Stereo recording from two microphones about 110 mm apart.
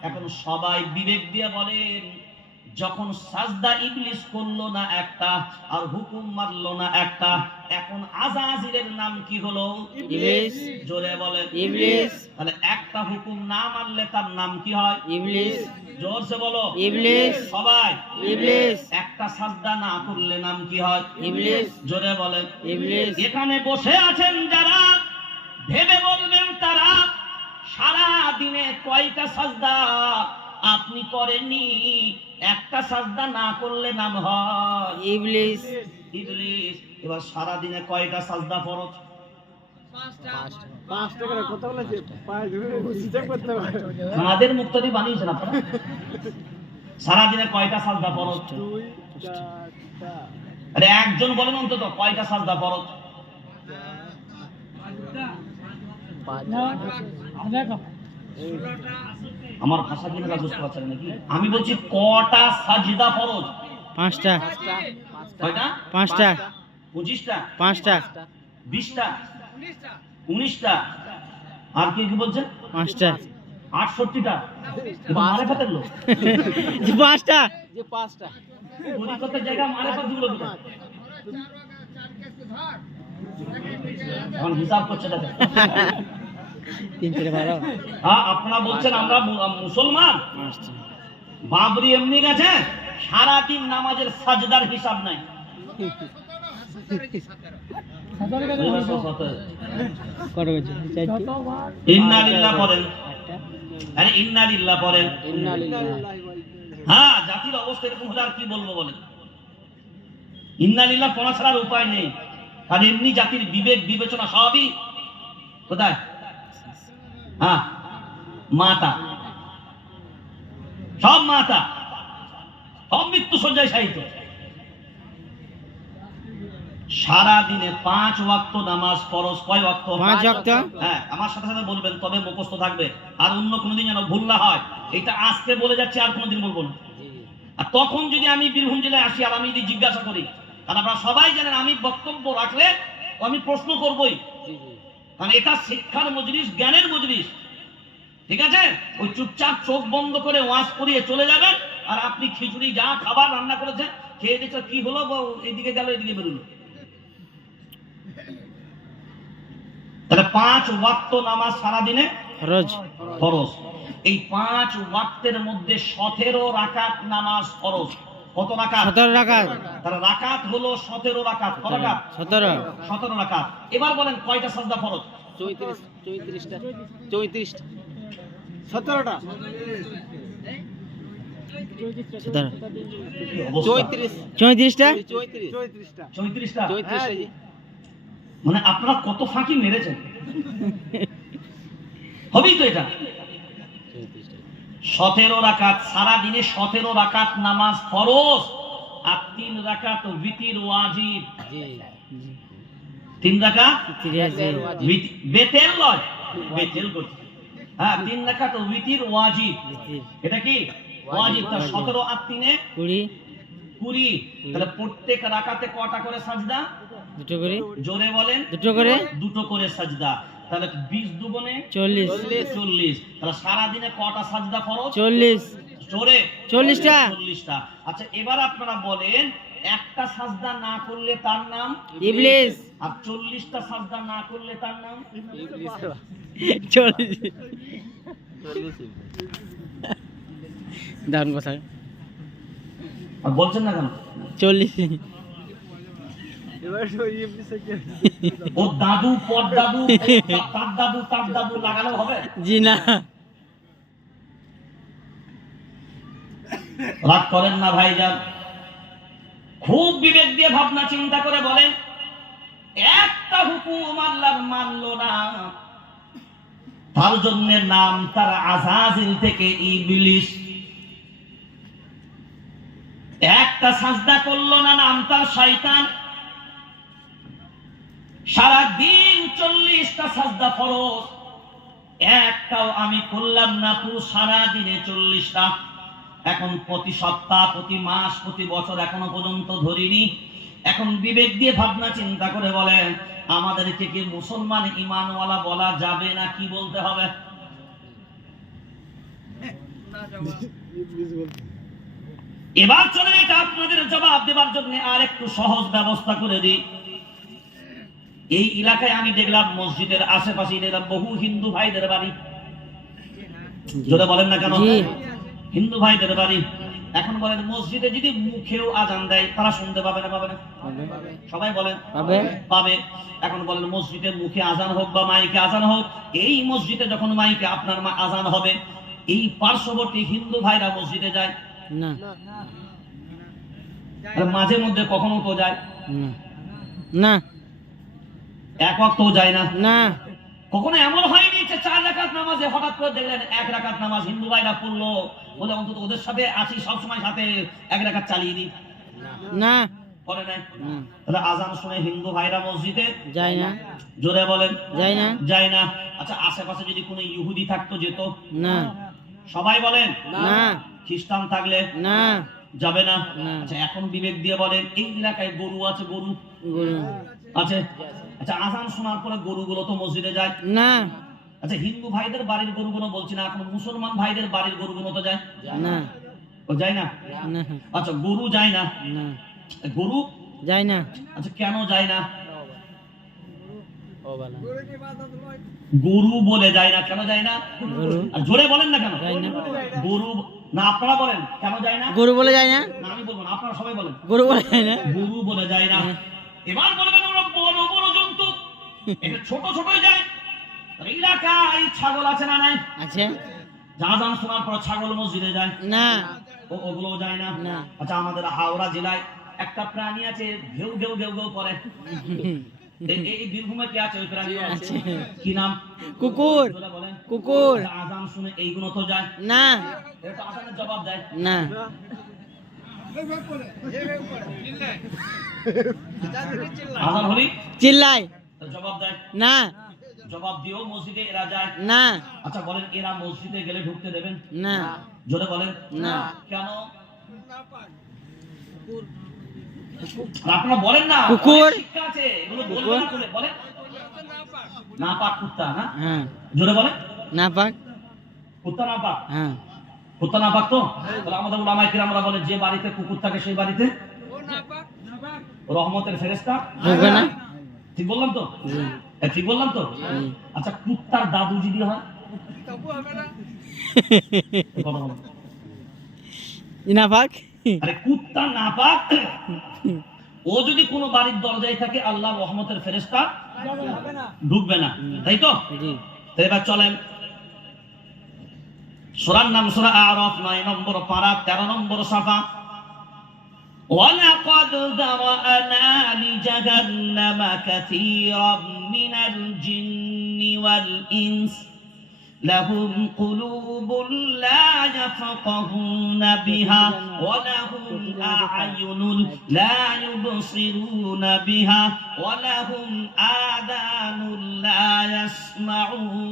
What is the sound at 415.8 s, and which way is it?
Speech, 90° right.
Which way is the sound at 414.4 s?
70° right (ahead or behind).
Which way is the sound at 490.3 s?
Centre (ahead or behind).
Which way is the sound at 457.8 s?
20° right (ahead or behind).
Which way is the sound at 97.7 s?
40° right (ahead or behind).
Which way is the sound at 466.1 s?
90° right.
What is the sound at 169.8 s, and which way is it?
A man's voice, 5° left (ahead or behind).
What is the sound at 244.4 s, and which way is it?
A man's voice, 90° right.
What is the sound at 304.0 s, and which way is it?
A man's voice, 10° left (ahead or behind).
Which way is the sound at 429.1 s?
65° right (ahead or behind).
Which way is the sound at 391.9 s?
55° right (ahead or behind).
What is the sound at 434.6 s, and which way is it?
A man's voice, 30° right (ahead or behind).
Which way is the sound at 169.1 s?
60° right (ahead or behind).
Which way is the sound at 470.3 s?
10° left (ahead or behind).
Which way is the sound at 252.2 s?
70° right (ahead or behind).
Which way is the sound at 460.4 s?
20° right (ahead or behind).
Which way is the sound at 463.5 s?
90° right.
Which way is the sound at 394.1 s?
60° right (ahead or behind).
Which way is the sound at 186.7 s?
60° right (ahead or behind).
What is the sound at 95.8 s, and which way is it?
Speech, 65° right (ahead or behind).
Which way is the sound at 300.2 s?
35° right (ahead or behind).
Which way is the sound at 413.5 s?
20° right (ahead or behind).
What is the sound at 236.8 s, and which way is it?
A man's voice, 90° right.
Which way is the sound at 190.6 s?
90° right.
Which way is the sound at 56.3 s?
50° right (ahead or behind).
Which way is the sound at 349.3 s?
60° right (ahead or behind).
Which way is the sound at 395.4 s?
20° right (ahead or behind).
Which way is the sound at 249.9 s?
90° right.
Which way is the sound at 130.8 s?
Centre (ahead or behind).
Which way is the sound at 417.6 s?
20° right (ahead or behind).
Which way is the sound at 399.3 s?
20° right (ahead or behind).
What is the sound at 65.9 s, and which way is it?
Speech, 90° right.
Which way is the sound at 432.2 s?
20° right (ahead or behind).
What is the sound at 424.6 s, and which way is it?
Speech, 25° right (ahead or behind).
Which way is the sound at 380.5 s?
70° right (ahead or behind).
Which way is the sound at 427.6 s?
70° right (ahead or behind).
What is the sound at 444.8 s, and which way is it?
A man's voice, 20° right (ahead or behind).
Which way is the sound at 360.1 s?
60° right (ahead or behind).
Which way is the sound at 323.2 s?
5° left (ahead or behind).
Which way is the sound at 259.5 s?
20° right (ahead or behind).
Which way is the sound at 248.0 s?
90° right.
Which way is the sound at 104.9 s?
45° right (ahead or behind).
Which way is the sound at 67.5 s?
90° right.